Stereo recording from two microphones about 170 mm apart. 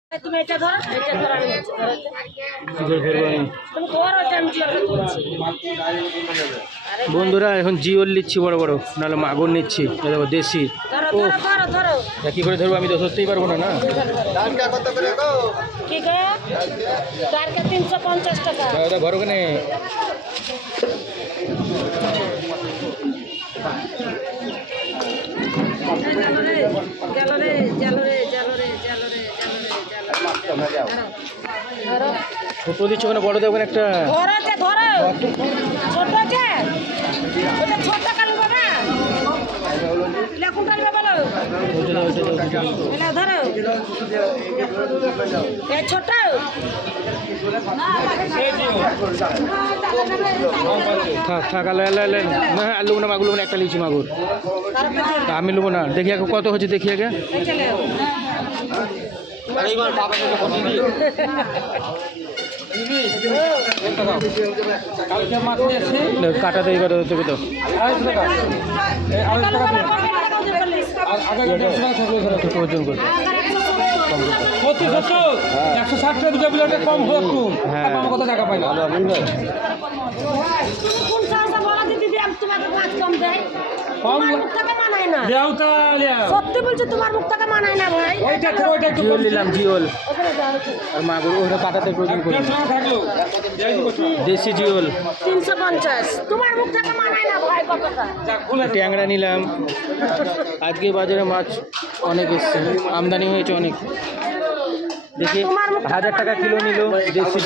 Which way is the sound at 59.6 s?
5° right (ahead or behind).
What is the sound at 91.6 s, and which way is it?
Speech, 25° left (ahead or behind).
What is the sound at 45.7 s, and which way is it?
Speech, 75° left (ahead or behind).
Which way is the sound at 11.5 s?
90° left.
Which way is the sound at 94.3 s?
30° left (ahead or behind).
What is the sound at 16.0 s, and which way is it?
Speech, 45° left (ahead or behind).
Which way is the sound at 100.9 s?
25° left (ahead or behind).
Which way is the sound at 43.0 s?
55° left (ahead or behind).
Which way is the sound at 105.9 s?
10° left (ahead or behind).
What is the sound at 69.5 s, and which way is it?
Speech, 20° left (ahead or behind).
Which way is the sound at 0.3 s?
75° left (ahead or behind).